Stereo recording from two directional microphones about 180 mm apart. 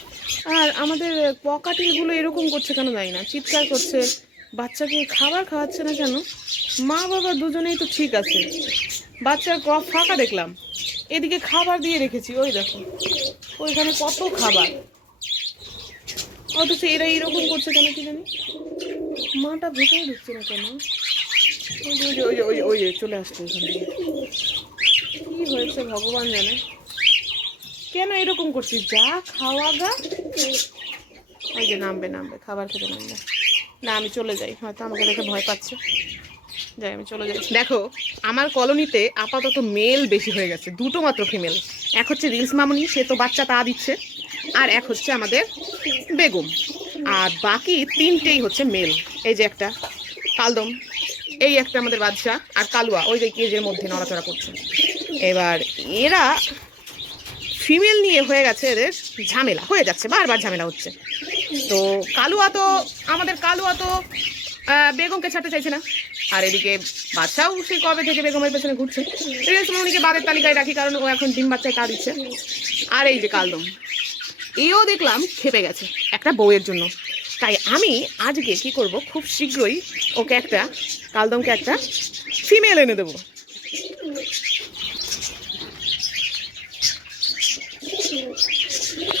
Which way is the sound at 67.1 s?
Centre (ahead or behind).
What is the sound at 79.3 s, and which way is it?
Speech, 5° right (ahead or behind).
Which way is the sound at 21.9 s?
10° right (ahead or behind).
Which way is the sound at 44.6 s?
Centre (ahead or behind).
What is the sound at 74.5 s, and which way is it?
Speech, 15° left (ahead or behind).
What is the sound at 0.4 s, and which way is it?
Speech, 5° left (ahead or behind).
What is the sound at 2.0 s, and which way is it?
Speech, centre (ahead or behind).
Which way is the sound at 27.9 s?
15° left (ahead or behind).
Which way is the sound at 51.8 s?
20° left (ahead or behind).